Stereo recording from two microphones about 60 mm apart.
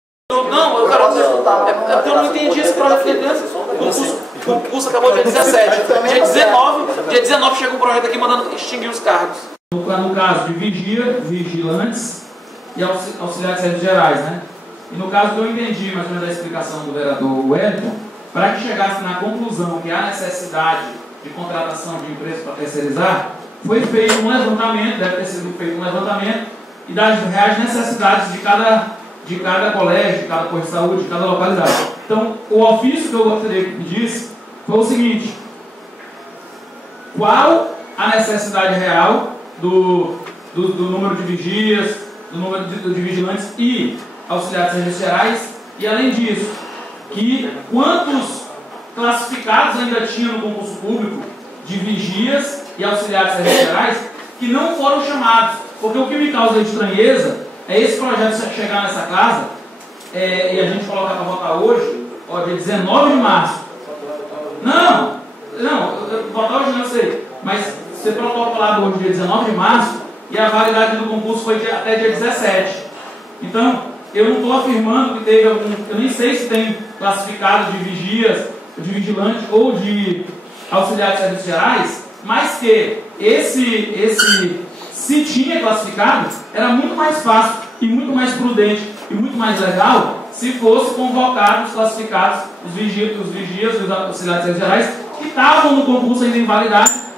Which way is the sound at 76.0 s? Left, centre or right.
Left.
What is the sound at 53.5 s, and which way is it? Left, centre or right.
A man's voice, centre.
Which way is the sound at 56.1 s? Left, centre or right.
Centre.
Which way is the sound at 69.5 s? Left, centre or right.
Centre.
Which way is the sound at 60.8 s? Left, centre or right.
Centre.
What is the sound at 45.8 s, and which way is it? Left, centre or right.
Speech, centre.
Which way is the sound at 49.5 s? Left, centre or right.
Centre.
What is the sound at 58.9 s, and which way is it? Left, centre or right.
Speech, centre.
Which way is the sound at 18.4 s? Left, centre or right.
Centre.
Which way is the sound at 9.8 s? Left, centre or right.
Left.